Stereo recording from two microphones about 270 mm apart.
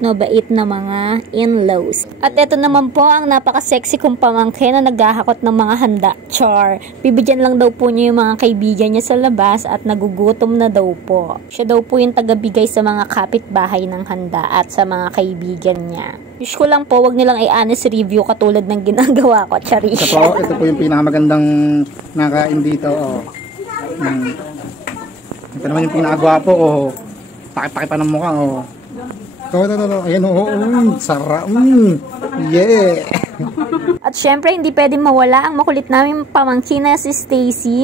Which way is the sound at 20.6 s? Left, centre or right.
Centre.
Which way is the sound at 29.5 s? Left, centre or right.
Centre.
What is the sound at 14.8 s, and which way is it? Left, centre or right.
A woman's voice, right.